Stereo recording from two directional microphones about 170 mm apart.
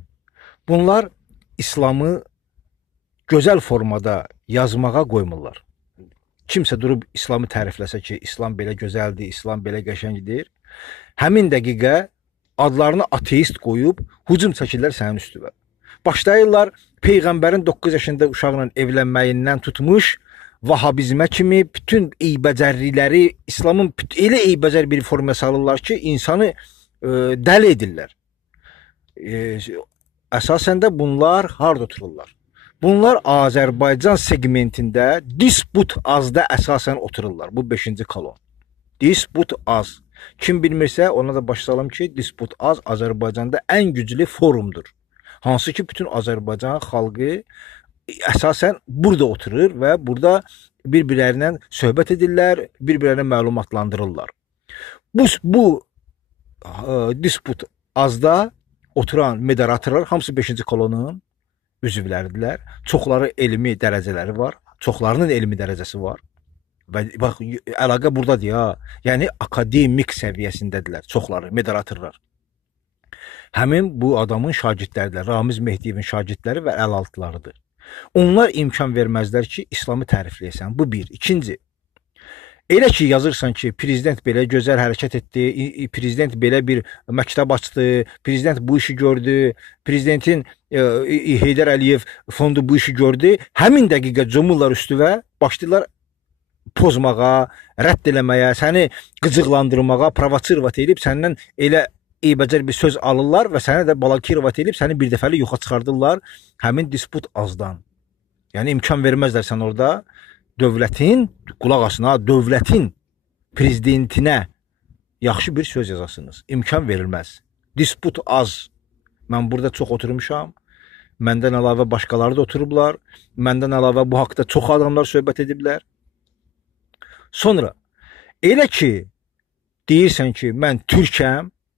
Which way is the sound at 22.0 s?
15° left (ahead or behind).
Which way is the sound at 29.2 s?
15° left (ahead or behind).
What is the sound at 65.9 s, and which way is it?
Speech, 25° left (ahead or behind).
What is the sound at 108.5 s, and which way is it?
Speech, 10° left (ahead or behind).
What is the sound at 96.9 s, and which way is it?
Speech, 15° left (ahead or behind).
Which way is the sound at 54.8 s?
20° left (ahead or behind).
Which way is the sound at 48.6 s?
10° left (ahead or behind).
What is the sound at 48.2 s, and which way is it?
Speech, 30° left (ahead or behind).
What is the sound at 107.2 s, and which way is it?
Speech, 25° left (ahead or behind).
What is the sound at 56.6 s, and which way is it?
Speech, 20° left (ahead or behind).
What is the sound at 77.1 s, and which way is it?
Speech, 25° left (ahead or behind).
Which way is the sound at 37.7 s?
10° left (ahead or behind).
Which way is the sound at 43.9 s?
10° left (ahead or behind).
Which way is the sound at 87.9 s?
10° left (ahead or behind).